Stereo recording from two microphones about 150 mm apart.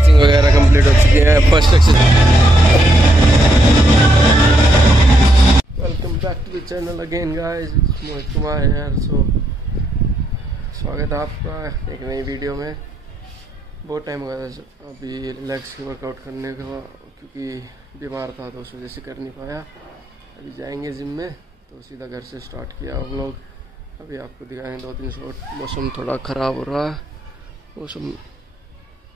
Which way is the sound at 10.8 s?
20° right (ahead or behind).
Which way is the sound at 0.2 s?
30° right (ahead or behind).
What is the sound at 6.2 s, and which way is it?
Speech, 25° right (ahead or behind).